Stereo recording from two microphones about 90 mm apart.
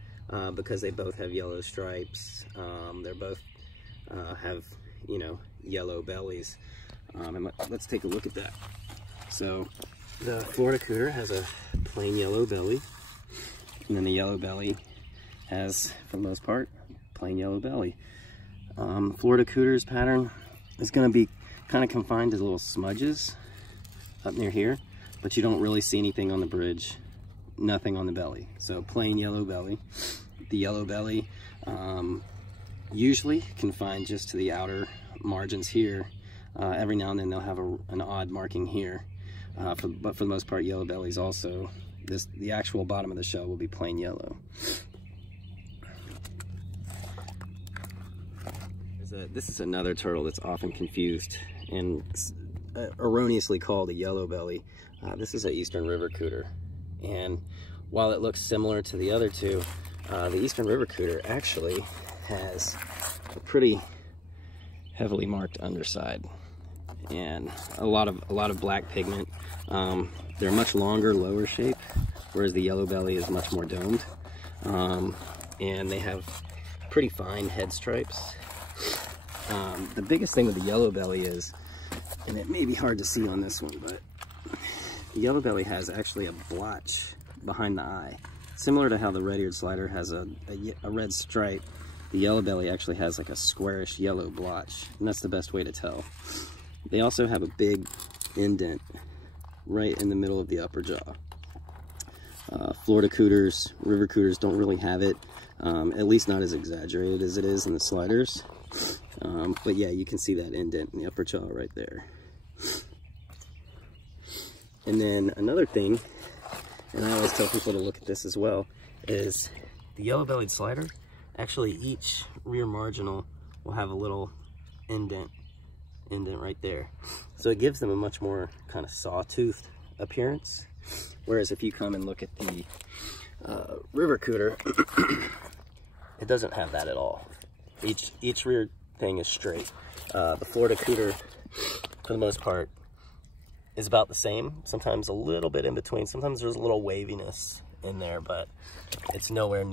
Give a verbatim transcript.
uh, because they both have yellow stripes. Um, they're both uh, have, you know, yellow bellies. Um, and let, let's take a look at that. So the Florida Cooter has a plain yellow belly, and then the yellow belly has, for the most part, plain yellow belly. Um, Florida Cooter's pattern is going to be kind of confined to little smudges up near here, but you don't really see anything on the bridge, nothing on the belly. So plain yellow belly. The yellow belly um, usually confined just to the outer margins here. Uh, every now and then they'll have a, an odd marking here, uh, for, but for the most part, yellow bellies also. This, the actual bottom of the shell will be plain yellow. A, this is another turtle that's often confused and uh, erroneously called a yellow belly. Uh, this is an Eastern River Cooter, and while it looks similar to the other two, uh, the Eastern River Cooter actually has a pretty heavily marked underside and a lot of a lot of black pigment. Um, they're much longer, lower shape, whereas the yellow belly is much more domed, um, and they have pretty fine head stripes. Um, the biggest thing with the yellow belly is, and it may be hard to see on this one, but the yellow belly has actually a blotch behind the eye. Similar to how the red-eared slider has a, a, a red stripe, the yellow belly actually has like a squarish yellow blotch, and that's the best way to tell. They also have a big indent right in the middle of the upper jaw. Uh, Florida Cooters, River Cooters don't really have it, um, at least not as exaggerated as it is in the sliders. Um, but yeah, you can see that indent in the upper jaw right there. And then another thing, and I always tell people to look at this as well, is the yellow-bellied slider, actually each rear marginal will have a little indent, indent right there. So it gives them a much more kind of sawtoothed appearance. Whereas if you come and look at the uh, River Cooter, it doesn't have that at all. Each, each rear thing is straight. Uh, the Florida Cooter, for the most part, is about the same. Sometimes a little bit in between. Sometimes there's a little waviness in there, but it's nowhere near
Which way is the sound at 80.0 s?
25° left (ahead or behind).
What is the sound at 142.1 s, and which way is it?
Speech, 20° left (ahead or behind).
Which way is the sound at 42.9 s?
15° left (ahead or behind).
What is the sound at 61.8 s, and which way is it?
Speech, 40° left (ahead or behind).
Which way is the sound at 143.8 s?
20° left (ahead or behind).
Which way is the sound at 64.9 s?
15° left (ahead or behind).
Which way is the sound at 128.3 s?
25° left (ahead or behind).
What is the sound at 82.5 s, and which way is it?
Speech, 35° left (ahead or behind).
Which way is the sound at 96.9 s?
55° left (ahead or behind).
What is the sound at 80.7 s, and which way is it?
Speech, 25° left (ahead or behind).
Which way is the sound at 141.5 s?
15° left (ahead or behind).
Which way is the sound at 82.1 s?
45° left (ahead or behind).